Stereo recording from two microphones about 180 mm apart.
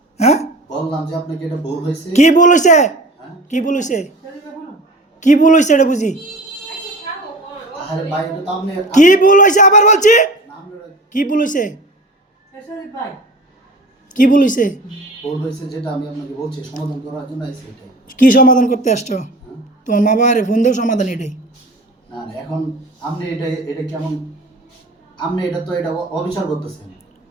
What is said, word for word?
হ্যাঁ বললাম যে আপনাকে এটা ভুল হইছে কি ভুল হইছে কি ভুল হইছে কি ভুল হইছে এটা বুঝি আরে ভাই এটা তো আপনি কি ভুল হইছে আবার বলছি কি ভুল হইছে সরি ভাই কি ভুল হইছে ভুল হইছে যেটা আমি আপনাকে বলছি সমাধান করার জন্য আইছি এটাই কি সমাধান করতে আসছো তোমার মা বাবারে ফোন দাও সমাধান এটাই না না এখন আপনি এটা এটা কেমন আপনি এটা তো এটা অবিচার করতেছেন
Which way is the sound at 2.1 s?
40° left (ahead or behind).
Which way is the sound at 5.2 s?
45° left (ahead or behind).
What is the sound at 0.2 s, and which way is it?
A man's voice, 35° left (ahead or behind).